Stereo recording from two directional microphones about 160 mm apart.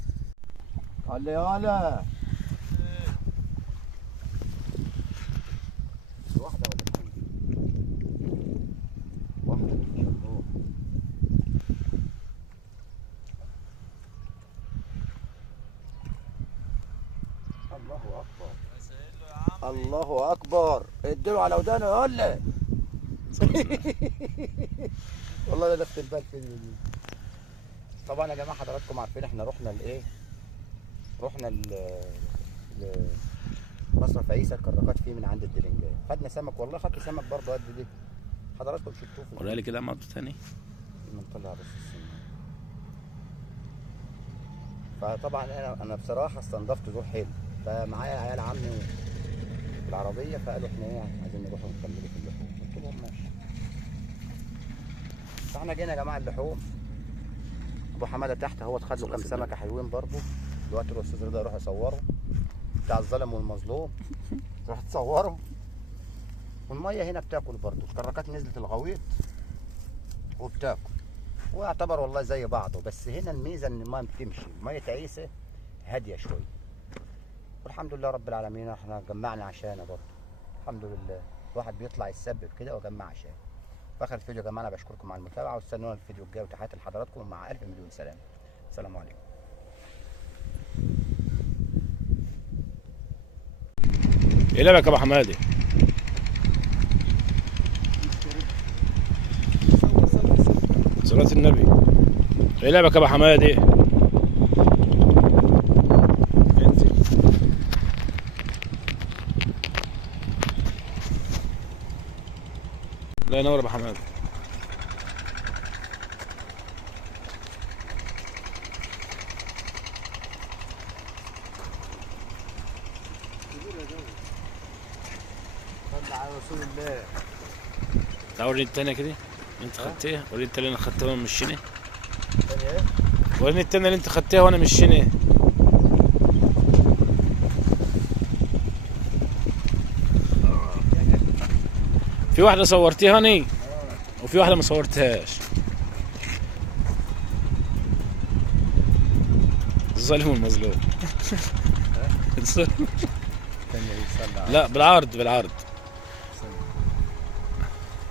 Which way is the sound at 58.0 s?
Centre (ahead or behind).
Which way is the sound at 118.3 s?
90° right.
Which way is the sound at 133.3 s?
Centre (ahead or behind).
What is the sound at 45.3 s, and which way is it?
Speech, 15° right (ahead or behind).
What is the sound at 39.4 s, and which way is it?
Speech, 10° left (ahead or behind).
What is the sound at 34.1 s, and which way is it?
Speech, 20° right (ahead or behind).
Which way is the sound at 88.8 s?
10° left (ahead or behind).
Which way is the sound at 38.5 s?
15° right (ahead or behind).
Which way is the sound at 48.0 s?
20° right (ahead or behind).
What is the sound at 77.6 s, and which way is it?
A man's voice, 10° left (ahead or behind).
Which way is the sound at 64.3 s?
20° right (ahead or behind).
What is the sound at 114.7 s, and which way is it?
Vehicle, 90° right.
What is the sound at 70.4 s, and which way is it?
A man's voice, centre (ahead or behind).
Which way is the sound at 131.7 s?
40° right (ahead or behind).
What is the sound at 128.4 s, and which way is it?
Speech, centre (ahead or behind).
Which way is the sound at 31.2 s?
Centre (ahead or behind).